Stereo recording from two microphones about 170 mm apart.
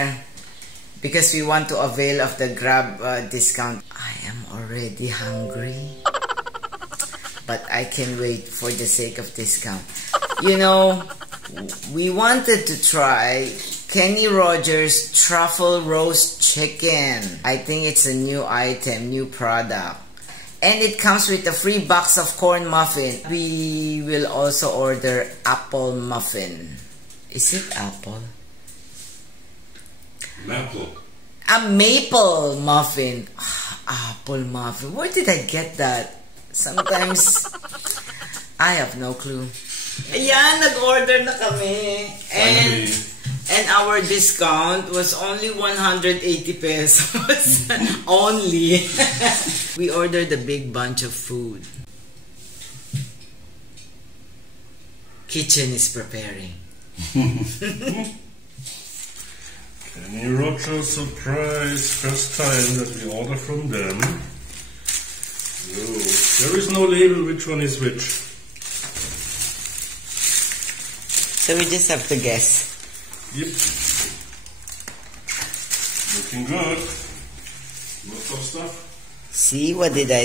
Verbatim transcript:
because we want to avail of the Grab uh, discount. I am already hungry, but I can wait for the sake of discount. You know, we wanted to try Kenny Rogers Truffle Roast Chicken. I think it's a new item, new product. And it comes with a free box of corn muffin. We will also order apple muffin. Is it apple? Maple. A maple muffin. Ah, apple muffin. Where did I get that? Sometimes I have no clue. Ayan, nag-order na kami. And and our discount was only one hundred eighty pesos. Only. We ordered a big bunch of food. Kitchen is preparing. Kenny Rogers surprise. First time that we order from them. Oh, there is no label which one is which. So we just have to guess. Yep. Looking good. Lots of stuff. See, what did I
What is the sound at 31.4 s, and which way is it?
A woman's voice, 20° left (ahead or behind).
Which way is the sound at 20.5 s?
20° left (ahead or behind).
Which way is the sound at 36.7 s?
Centre (ahead or behind).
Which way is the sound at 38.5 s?
20° left (ahead or behind).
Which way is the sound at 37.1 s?
5° right (ahead or behind).